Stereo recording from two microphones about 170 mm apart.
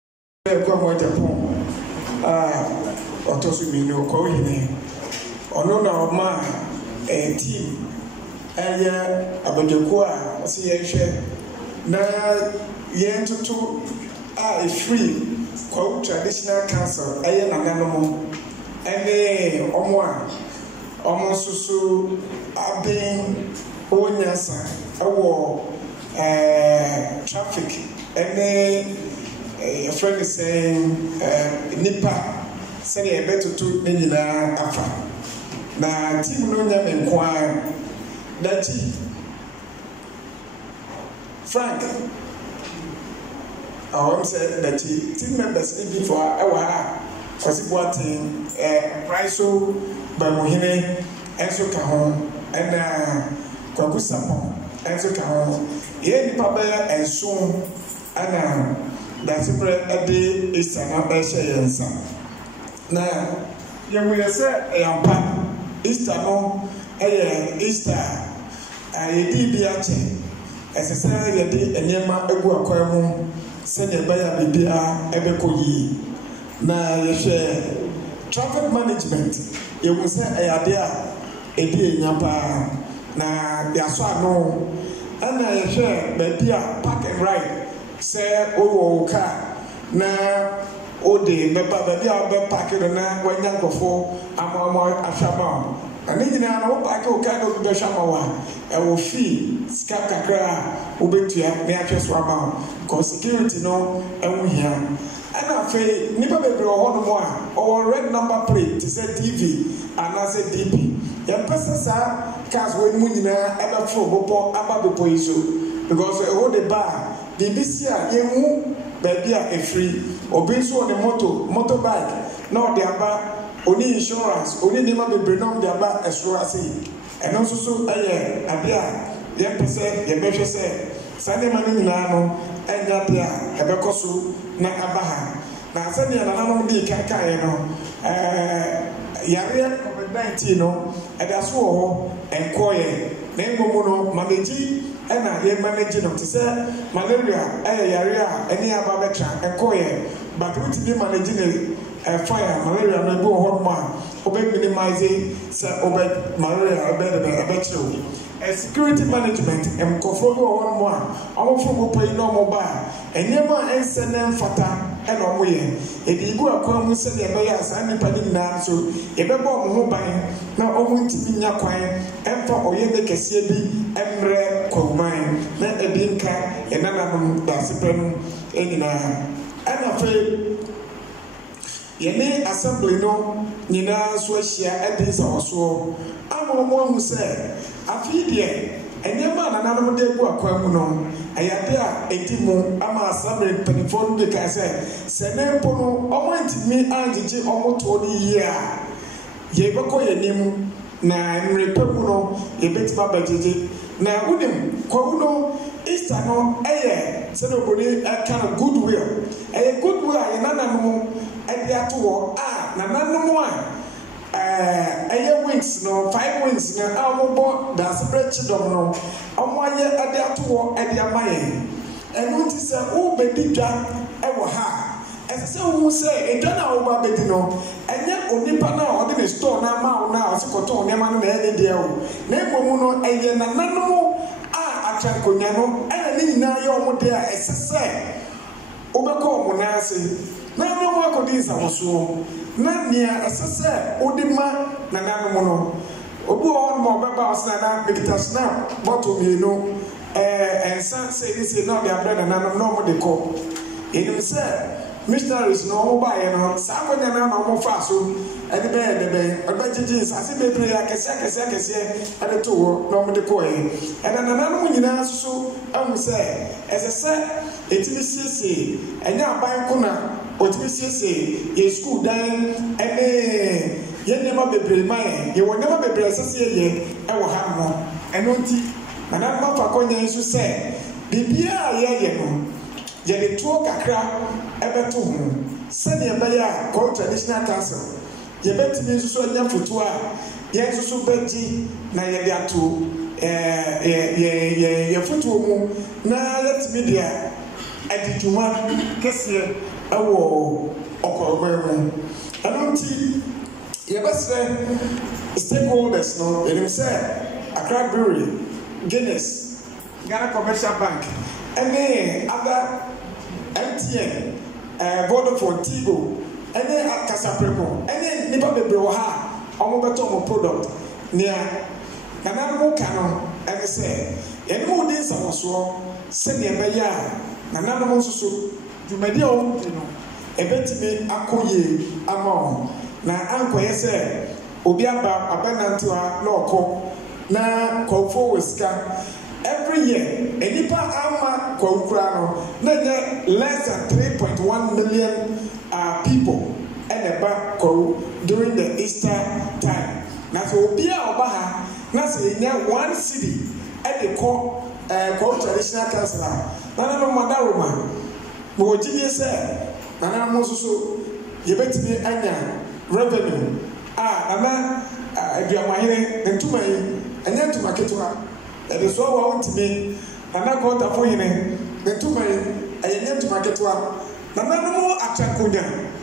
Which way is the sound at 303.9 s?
65° right (ahead or behind).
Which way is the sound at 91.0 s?
70° right (ahead or behind).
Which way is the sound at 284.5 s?
70° right (ahead or behind).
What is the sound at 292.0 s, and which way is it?
Mantra, 70° right (ahead or behind).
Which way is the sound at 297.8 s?
65° right (ahead or behind).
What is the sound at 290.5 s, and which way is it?
Mantra, 70° right (ahead or behind).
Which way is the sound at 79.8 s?
70° right (ahead or behind).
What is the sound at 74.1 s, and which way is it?
A man's voice, 75° right (ahead or behind).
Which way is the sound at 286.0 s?
65° right (ahead or behind).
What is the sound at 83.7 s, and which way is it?
A man's voice, 70° right (ahead or behind).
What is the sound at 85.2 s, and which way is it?
A man's voice, 70° right (ahead or behind).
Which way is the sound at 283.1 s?
65° right (ahead or behind).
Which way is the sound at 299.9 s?
65° right (ahead or behind).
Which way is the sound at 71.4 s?
75° right (ahead or behind).